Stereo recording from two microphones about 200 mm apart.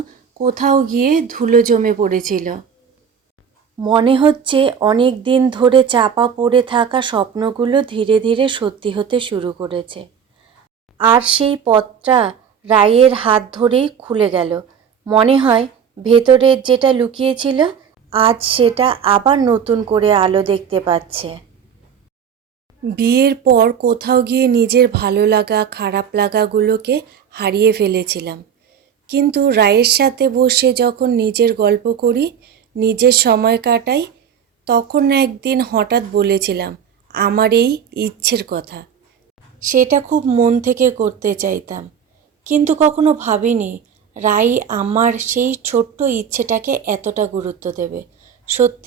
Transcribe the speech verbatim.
কোথাও গিয়ে ধুলো জমে পড়েছিল। মনে হচ্ছে অনেক দিন ধরে চাপা পড়ে থাকা স্বপ্নগুলো ধীরে ধীরে সত্যি হতে শুরু করেছে। আর সেই পথটা রায়ের হাত ধরেই খুলে গেল। মনে হয় ভেতরের যেটা লুকিয়েছিল আজ সেটা আবার নতুন করে আলো দেখতে পাচ্ছে। বিয়ের পর কোথাও গিয়ে নিজের ভালো লাগা খারাপ লাগাগুলোকে হারিয়ে ফেলেছিলাম, কিন্তু রায়ের সাথে বসে যখন নিজের গল্প করি, নিজের সময় কাটাই, তখন একদিন হঠাৎ বলেছিলাম আমার এই ইচ্ছের কথা। সেটা খুব মন থেকে করতে চাইতাম, কিন্তু কখনো ভাবিনি রাই আমার সেই ছোট্ট ইচ্ছেটাকে এতটা গুরুত্ব দেবে। সত্যি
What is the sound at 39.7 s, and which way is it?
Speech, 40° right (ahead or behind).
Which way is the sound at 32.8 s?
50° right (ahead or behind).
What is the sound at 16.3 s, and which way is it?
A woman's voice, 25° right (ahead or behind).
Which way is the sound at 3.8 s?
25° right (ahead or behind).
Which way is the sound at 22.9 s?
50° right (ahead or behind).